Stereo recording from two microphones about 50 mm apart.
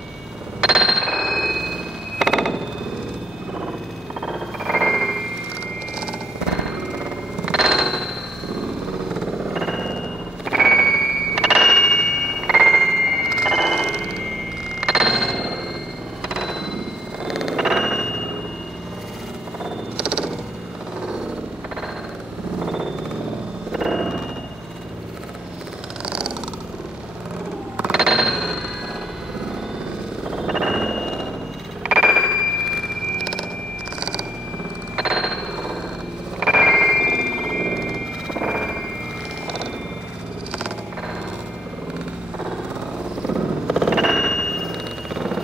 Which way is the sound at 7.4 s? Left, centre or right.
Centre.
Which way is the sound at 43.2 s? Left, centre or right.
Centre.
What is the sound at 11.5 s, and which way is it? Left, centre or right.
Ringtone, centre.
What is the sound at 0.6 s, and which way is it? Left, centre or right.
Telephone bell ringing, centre.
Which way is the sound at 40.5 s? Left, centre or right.
Right.